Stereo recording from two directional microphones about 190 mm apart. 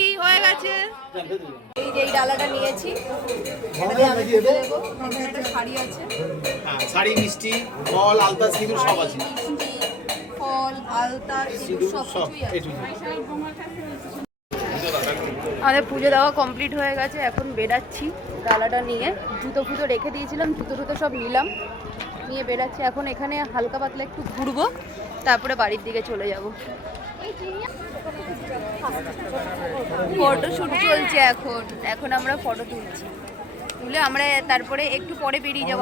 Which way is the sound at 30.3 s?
Centre (ahead or behind).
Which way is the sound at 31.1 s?
15° right (ahead or behind).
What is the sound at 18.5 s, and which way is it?
A woman's voice, 20° right (ahead or behind).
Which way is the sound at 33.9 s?
10° right (ahead or behind).